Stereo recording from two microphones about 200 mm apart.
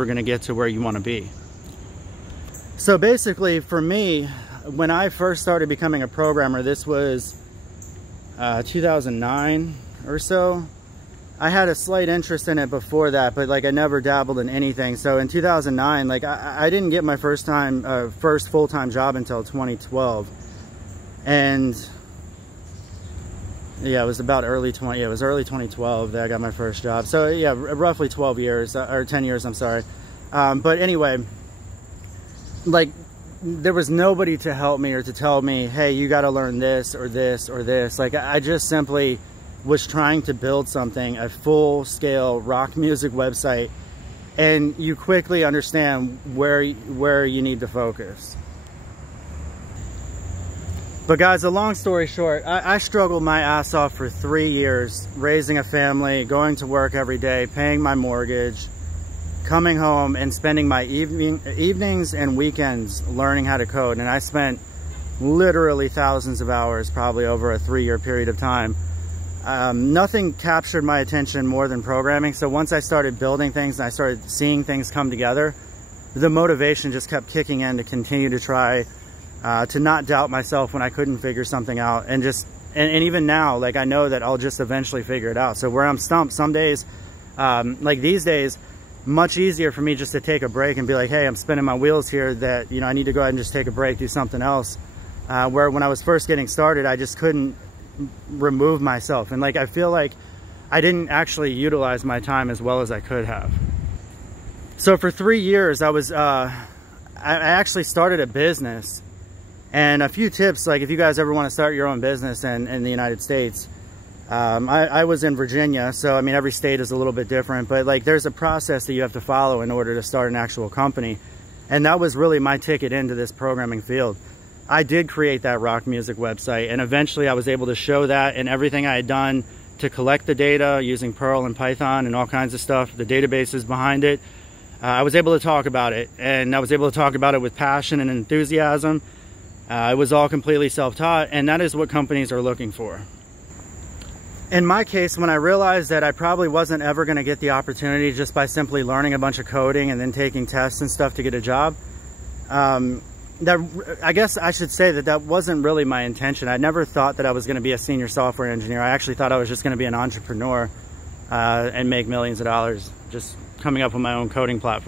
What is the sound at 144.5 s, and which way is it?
A man's voice, 10° right (ahead or behind).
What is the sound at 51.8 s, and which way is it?
Speech, 5° left (ahead or behind).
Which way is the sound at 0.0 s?
Centre (ahead or behind).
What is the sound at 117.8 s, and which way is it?
Speech, 15° right (ahead or behind).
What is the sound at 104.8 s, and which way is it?
Speech, 10° right (ahead or behind).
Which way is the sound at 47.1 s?
20° right (ahead or behind).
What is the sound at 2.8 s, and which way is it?
Speech, 20° right (ahead or behind).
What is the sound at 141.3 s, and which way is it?
Speech, centre (ahead or behind).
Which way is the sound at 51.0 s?
15° right (ahead or behind).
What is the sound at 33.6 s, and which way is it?
Speech, 15° right (ahead or behind).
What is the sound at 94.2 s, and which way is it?
Speech, 15° right (ahead or behind).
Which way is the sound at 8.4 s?
25° right (ahead or behind).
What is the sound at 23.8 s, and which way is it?
Speech, 20° right (ahead or behind).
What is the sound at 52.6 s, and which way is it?
Speech, 10° right (ahead or behind).